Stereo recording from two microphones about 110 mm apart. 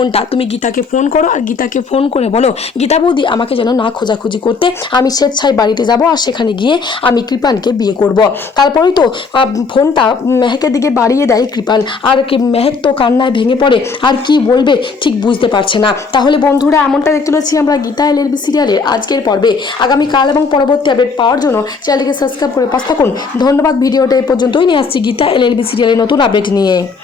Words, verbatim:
ফোনটা তুমি গীতাকে ফোন করো আর গীতাকে ফোন করে বলো গীতা বৌদি আমাকে যেন না খোঁজাখুঁজি করতে, আমি স্বেচ্ছায় বাড়িতে যাব আর সেখানে গিয়ে আমি কৃপানকে বিয়ে করব। তারপরেই তো ফোনটা মেহেকের দিকে বাড়িয়ে দেয় কৃপান, আর মেহেক তো কান্নায় ভেঙে পড়ে, আর কি বলবে ঠিক বুঝতে পারছে না। তাহলে বন্ধুরা এমনটা দেখতে চলেছি আমরা গীতা এলএলবি সিরিয়ালের আজকের পর্বে। আগামীকাল এবং পরবর্তী আপডেট পাওয়ার জন্য চ্যানেলটিকে সাবস্ক্রাইব করে পাশে থাকুন। ধন্যবাদ। ভিডিওটা এই পর্যন্তই নিয়ে আসছি গীতা এলএলবি সিরিয়ালের নতুন আপডেট নিয়ে।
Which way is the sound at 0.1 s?
60° left (ahead or behind).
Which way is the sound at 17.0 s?
25° left (ahead or behind).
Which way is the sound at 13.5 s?
50° left (ahead or behind).